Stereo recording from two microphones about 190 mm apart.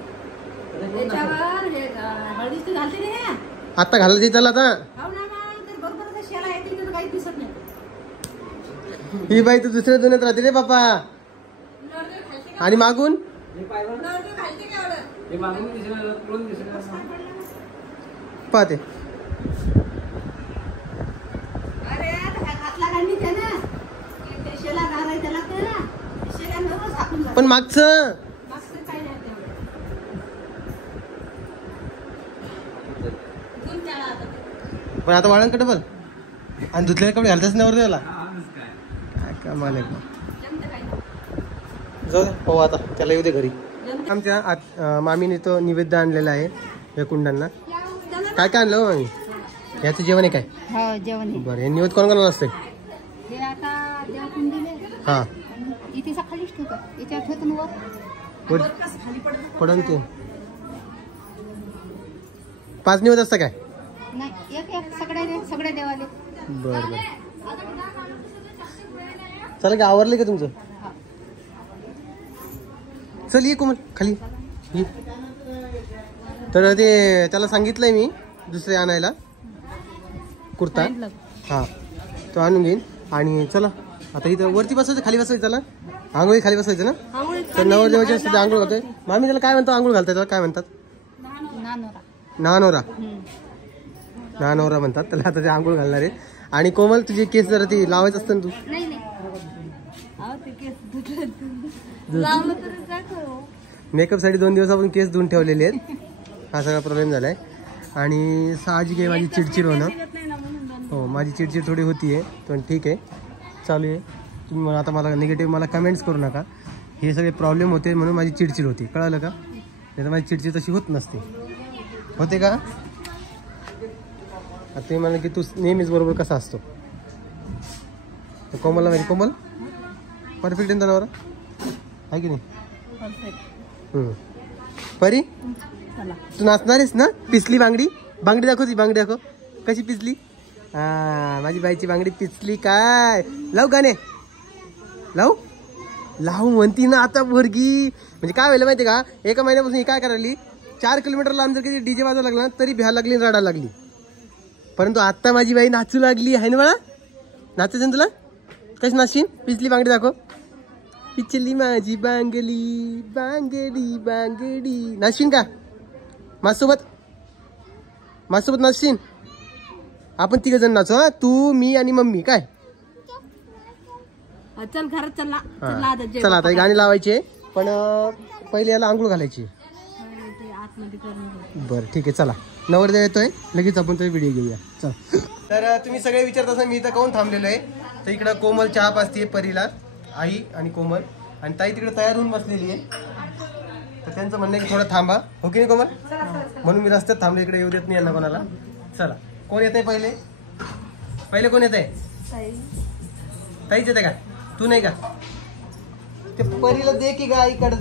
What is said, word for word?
त्याच्यावर हे हळदीचं घालते रे हे आता घालते चल आता हो ना मग तर बरोबर शेला येते तर काही दिसत नाही ही बाई तू दुसऱ्या दुनियेत राहते रे बापा आणि मागून हे पायवर लडके घालते का एवढं हे मागून दिसलं कोण दिसलं पाहते अरे घातला गाणी त्याने ते शेला घालाय त्याला त्याला शेला नवस हाकून पण मागचं मागचं काय नाही पण आता वाळण कट बल आणि धुतलेले कपडे घालतच नाही वर त्याला काय कमाल आहे जाऊ दे हो आता त्याला येऊ दे घरी आमच्या मामीने तो निवेद्य आणलेला आहे या कुंडांना काय काय आणलं मामी याचं जेवण आहे काय हो जेवण बरं हे निवेद्य कोण कोणाला असते हा इथे खालीच ठेवतो याच्यात ठेवतो वर पडन ते पाच निवेद्य असतं काय नाही एक एक सगळे सगळे देवाले बरं बरं चला की आवरले का तुमचं चल ये कोमल खाली ये तर ते त्याला सांगितलंय मी दुसरे आणायला कुर्ता हा तो आणून घेईन आणि चला आता इथं वरती बसायचं खाली बसायचं चला आंघोळी खाली बसायचं ना तर नवरदेवाची सुद्धा आंघोळ घालतोय मामी त्याला काय म्हणतो आंघोळ घालताय त्याला काय म्हणतात नानोरा नानोरा म्हणतात त्याला आता ते आंघोळ घालणार आहे आणि कोमल तुझी केस जरा ती लावायचं असतं ना तू मेकअप साठी दोन दिवस आपण केस धुवून ठेवलेले आहेत हा सगळा प्रॉब्लेम झालाय आणि साहजिक आहे माझी चिडचिड होणं हो माझी चिडचिड थोडी होतीये पण ठीक आहे चालू आहे तुम्ही मला आता मला निगेटिव्ह मला कमेंट्स करू नका हे सगळे प्रॉब्लेम होते म्हणून माझी चिडचिड होती कळालं का नाही तर माझी चिडचिड तशी होत नसते होते का आता ते मला की तू नेहमीच बरोबर कसा असतो कोमलला माहिती कोमल परफेक्ट आहे जनावर आहे की नाही परी तू नाचणार आहेस ना पिसली बांगडी बांगडी दाखव ती बांगडी दाखव कशी पिसली हा माझी बाईची बांगडी पिसली काय लावू गाणे लावू लावू म्हणती ना आता भरगी म्हणजे काय व्हायला माहिती का एका महिन्यापासून ही काय करायली चार किलोमीटर लांब जर कधी डीजे वाजायला लागला ना तरी भ्यायला लागली रडायला लागली परंतु आता माझी बाई नाचू लागली आहे ना मला नाचायचं ना तुला कशी नाचशील पिसली बांगडी दाखव पिचली माझी बांगडी बांगडी बांगडी नाचशील का माझ्यासोबत माझ्यासोबत नाचशील आपण तिघ जण नाचू हा तू मी आणि मम्मी काय चल घरात चला चला आता गाणी लावायचे पण पहिले याला आंघोळ घालायची बरं ठीक आहे चला नवरदेव येतोय लगेच आपण तो व्हिडिओ घेऊया चल तर तुम्ही सगळे विचारत असा मी इथं काहून थांबलेलो आहे तर इकडं कोमल चहा पाजते परीला आई आणि कोमल आणि ताई तिकडे तयार होऊन बसलेली आहे तर त्यांचं म्हणणं आहे की थोडं थांबा हो की नाही कोमल म्हणून मी रस्त्यात थांबले इकडे येऊ देत नाही यांना कोणाला चला कोण येत आहे पहिले पहिले कोण येत आहे ताईच येते का तू नाही का ते परीला दे की गा आईकडे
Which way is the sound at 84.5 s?
Centre (ahead or behind).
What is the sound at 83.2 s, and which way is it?
A man's voice, 15° left (ahead or behind).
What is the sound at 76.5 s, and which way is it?
Speech, 25° left (ahead or behind).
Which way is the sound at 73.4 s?
15° left (ahead or behind).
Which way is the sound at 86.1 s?
15° left (ahead or behind).